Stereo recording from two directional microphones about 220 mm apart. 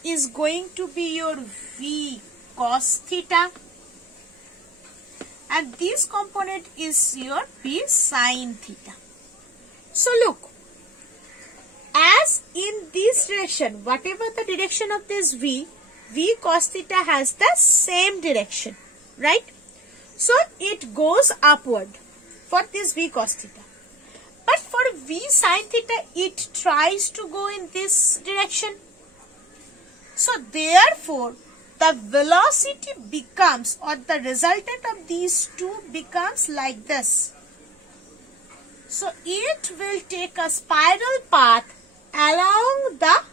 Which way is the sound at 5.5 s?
Centre (ahead or behind).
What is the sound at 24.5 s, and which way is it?
Speech, centre (ahead or behind).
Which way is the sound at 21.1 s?
10° left (ahead or behind).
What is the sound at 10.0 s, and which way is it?
Speech, 5° left (ahead or behind).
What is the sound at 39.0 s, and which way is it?
Speech, centre (ahead or behind).